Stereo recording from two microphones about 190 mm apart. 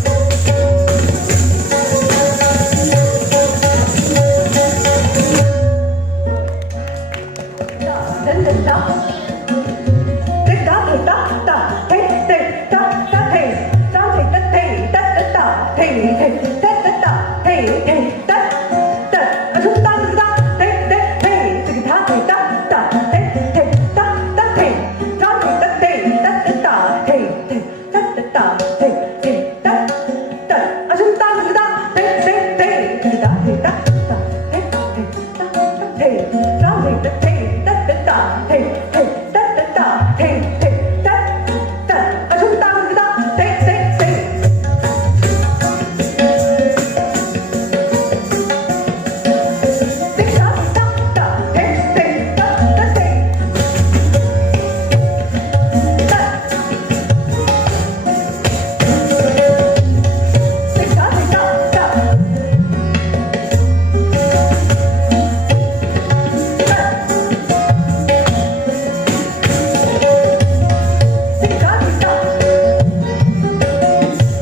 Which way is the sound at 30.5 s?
45° right (ahead or behind).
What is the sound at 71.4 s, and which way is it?
Tabla, 45° right (ahead or behind).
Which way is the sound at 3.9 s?
45° right (ahead or behind).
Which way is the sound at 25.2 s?
45° right (ahead or behind).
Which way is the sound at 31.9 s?
45° right (ahead or behind).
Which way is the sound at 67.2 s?
45° right (ahead or behind).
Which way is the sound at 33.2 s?
45° right (ahead or behind).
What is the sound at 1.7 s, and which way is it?
Music, 45° right (ahead or behind).